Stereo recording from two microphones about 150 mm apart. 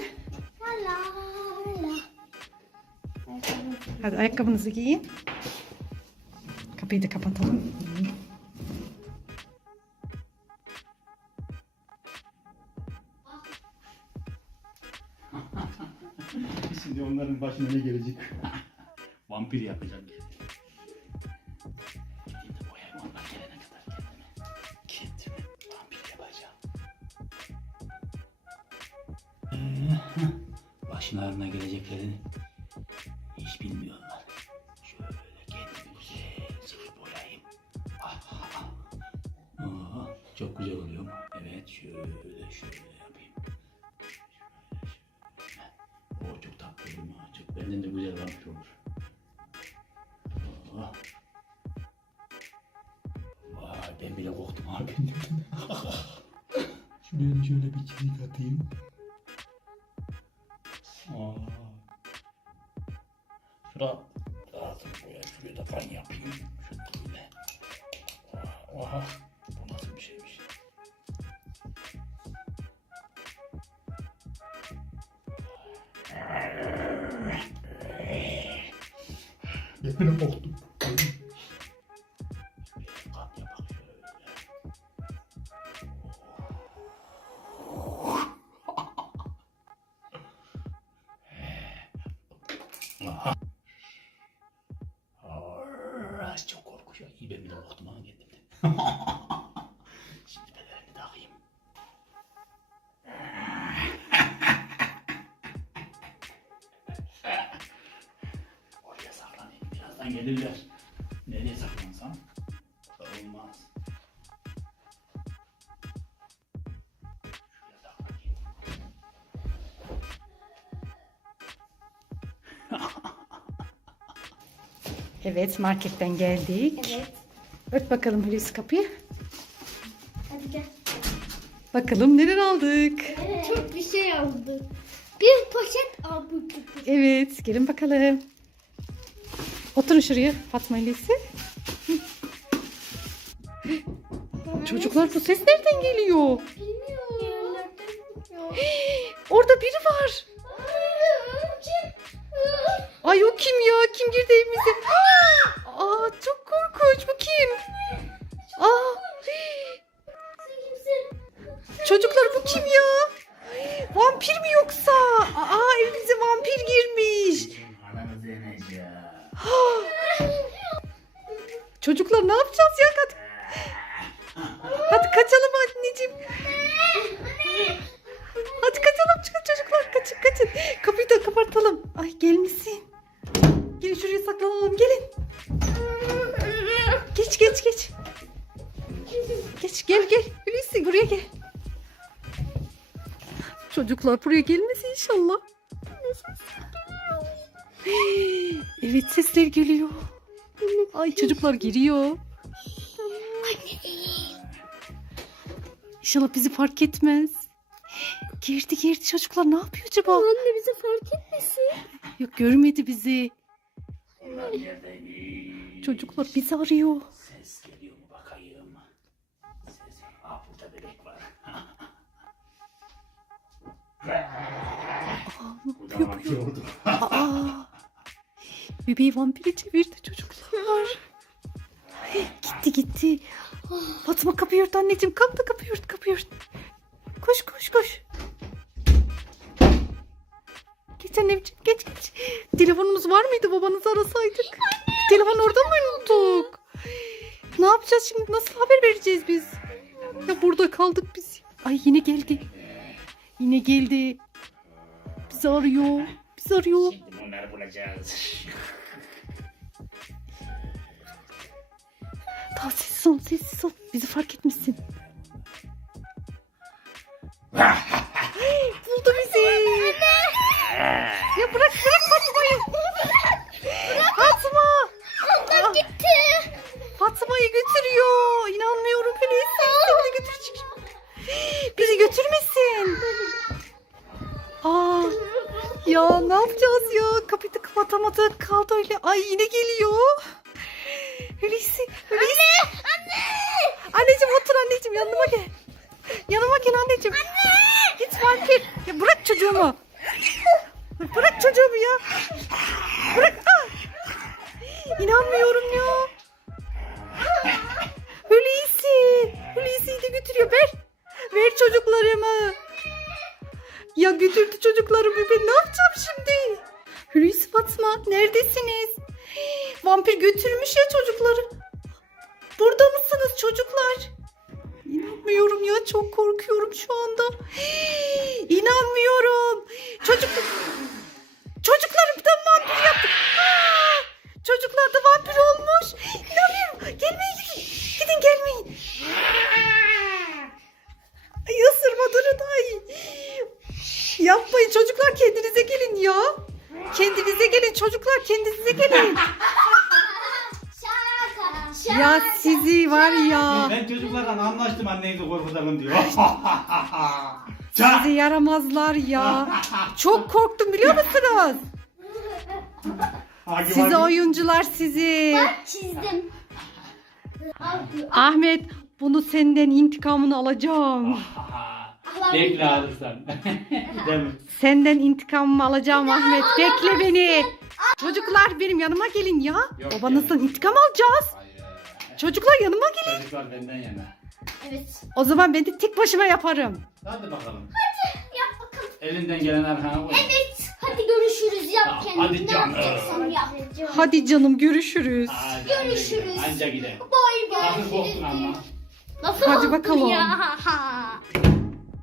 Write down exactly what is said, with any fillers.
Hadi ayakkabınızı giyin. Kapıyı da kapatalım. Şimdi onların başına ne gelecek? Vampir yapacak. Başlarına geleceklerini hiç bilmiyorlar. Şöyle kendimi güzel sıfır boyayayım. Ah, ah, ah. Aa, çok güzel oluyor. Evet, şöyle şöyle yapayım. Şöyle şöyle. Oo, çok tatlı olur mu? Çok benden de güzel vampir olur. Aa. Vay, ben bile korktum abi. Şuraya şöyle bir çizik atayım. Aa. Şurada lazım buraya, şuraya da kan yapayım. Şöyle. Oha, bu nasıl bir şeymiş? Yemin korktum. Aa, çok korkuyor. İyi, ben bile korktum ama kendimden. Şimdi pelerini takayım. Oraya saklanayım. Birazdan gelirler. Nereye saklansam? Olmaz. Şuraya saklanayım. Evet, marketten geldik. Evet. Öp bakalım Hulusi kapıyı. Hadi gel. Bakalım neler aldık. Evet. Çok bir şey aldık. Bir poşet aldık. Evet, gelin bakalım. Oturun şuraya Fatma Hulusi. Çocuklar, bu ses nereden geliyor? Bilmiyorum. Orada biri var. Ay, o kim ya? Kim girdi evimize? Aa, çok korkunç. Bu kim? Aa, çocuklar, bu kim ya? Vampir mi yoksa? Aa, evimize vampir girmiş. Çocuklar, ne yapacağız ya? Hadi, hadi kaçalım anneciğim. Hadi kaçalım, çıkın çocuklar, kaçın kaçın. Kapıyı da kapatalım. Ay, gelmişsin. Gelin şuraya saklanalım, gelin. Geç geç geç. Geç, gel gel. Hulusi, buraya gel. Çocuklar, buraya gelmez inşallah. Evet, sesler geliyor. Ay, çocuklar giriyor. İnşallah bizi fark etmez. Girdi girdi çocuklar, ne yapıyor acaba? Anne, bizi fark etmesin. Yok, görmedi bizi. Çocuklar bizi arıyor. Ses geliyor mu bakayım? Ah, burada bebek var. Aa, ne yapıyor bu? Aa, bebeği vampire çevirdi çocuklar. Gitti gitti. Fatma kapıyı ört anneciğim. Kalk da kapıyı ört, kapıyı ört. Koş koş koş. Geç anneciğim, geç geç. Telefonumuz var mıydı, babanızı arasaydık? Telefon orada mı unuttuk? Ne yapacağız şimdi? Nasıl haber vereceğiz biz? Ya burada kaldık biz. Ay yine geldi. Yine geldi. Bizi arıyor. Bizi arıyor. Şimdi bunları bulacağız. Daha sessiz ol, sessiz ol. Bizi fark etmişsin. Buldu bizi. Ya bırak bırak Fatma'yı. Fatma. Onlar gitti. Fatma'yı götürüyor. İnanmıyorum. Seni götürecek. Bizi götürmesin. Aa. Ya ne yapacağız ya? Kapıyı da kapatamadık. Kaldı öyle. Ay yine geliyor. Hulusi. Hulusi. Anne. Anne. Anneciğim otur anneciğim. Yanıma gel. Yanıma gel anneciğim. Anne. Git vampir. Ya bırak çocuğumu. Bırak çocuğumu ya. Bırak. Ah. İnanmıyorum ya. Hulusi. Hulusi'yi de götürüyor. Ver. Ver çocuklarımı. Ya götürdü çocuklarımı. Ben ne yapacağım şimdi? Hulusi, Fatma neredesiniz? Vampir götürmüş ya çocukları. Burada mısınız çocuklar? İnanmıyorum ya, çok korkuyorum şu anda. İnanmıyorum. Çocuk Çocuklarımdan vampir yaptı. Aa, çocuklar da vampir olmuş. İnanmıyorum. Gelmeyin gidin. Gidin gelmeyin. Ay ısırmadığını da ay. Yapmayın çocuklar, kendinize gelin ya. Kendinize gelin çocuklar, kendinize gelin. Ya sizi var ya. Ben çocuklarla anlaştım, anneyi de korkutalım diyor. Sizi yaramazlar ya. Çok korktum biliyor musunuz? Sizi oyuncular sizi. Bak çizdim. Ahmet, bunu senden intikamını alacağım. Bekle alırsan. Senden intikamımı alacağım Ahmet. Bekle beni. Çocuklar benim yanıma gelin ya. Yok Babanızdan yani. intikam alacağız. Hayır. Çocuklar yanıma gelin. Çocuklar benden yana. Evet. O zaman ben de tek başıma yaparım. Hadi bakalım. Hadi yap bakalım. Elinden gelen arkana koy. Evet. Hadi görüşürüz, yap ya, kendini. Hadi canım. Yap. Hadi canım görüşürüz. Hadi, görüşürüz. Anca gidelim. Bay bay. Nasıl korktun ama? Nasıl hadi bakalım. Ya.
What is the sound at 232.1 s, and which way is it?
Speech, 15° right (ahead or behind).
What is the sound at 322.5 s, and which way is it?
Music, 5° right (ahead or behind).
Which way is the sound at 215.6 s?
15° right (ahead or behind).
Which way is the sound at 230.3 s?
Centre (ahead or behind).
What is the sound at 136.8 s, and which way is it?
Speech, centre (ahead or behind).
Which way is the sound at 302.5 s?
30° left (ahead or behind).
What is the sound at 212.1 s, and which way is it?
Speech, 10° right (ahead or behind).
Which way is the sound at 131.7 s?
Centre (ahead or behind).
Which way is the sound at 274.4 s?
Centre (ahead or behind).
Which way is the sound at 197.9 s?
15° right (ahead or behind).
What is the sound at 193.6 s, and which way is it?
Speech, 10° right (ahead or behind).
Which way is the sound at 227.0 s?
20° right (ahead or behind).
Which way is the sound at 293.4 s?
20° left (ahead or behind).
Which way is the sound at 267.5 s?
5° right (ahead or behind).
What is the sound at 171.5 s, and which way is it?
Speech, centre (ahead or behind).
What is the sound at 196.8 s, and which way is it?
Music, 90° left.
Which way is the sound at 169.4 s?
Centre (ahead or behind).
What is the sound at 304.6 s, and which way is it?
A child's voice, 15° right (ahead or behind).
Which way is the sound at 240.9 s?
10° right (ahead or behind).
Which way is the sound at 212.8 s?
10° right (ahead or behind).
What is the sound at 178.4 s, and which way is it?
Music, 5° right (ahead or behind).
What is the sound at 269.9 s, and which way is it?
Music, 20° left (ahead or behind).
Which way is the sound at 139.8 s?
Centre (ahead or behind).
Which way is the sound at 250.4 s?
5° right (ahead or behind).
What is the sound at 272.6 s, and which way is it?
Giggle, 25° left (ahead or behind).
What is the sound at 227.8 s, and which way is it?
Music, centre (ahead or behind).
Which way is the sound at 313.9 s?
5° right (ahead or behind).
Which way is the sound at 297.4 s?
30° left (ahead or behind).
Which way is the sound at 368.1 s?
Centre (ahead or behind).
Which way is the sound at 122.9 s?
15° left (ahead or behind).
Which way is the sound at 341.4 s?
5° right (ahead or behind).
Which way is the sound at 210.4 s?
65° left (ahead or behind).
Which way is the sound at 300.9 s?
15° right (ahead or behind).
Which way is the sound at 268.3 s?
20° right (ahead or behind).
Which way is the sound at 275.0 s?
90° left.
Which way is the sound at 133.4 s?
60° left (ahead or behind).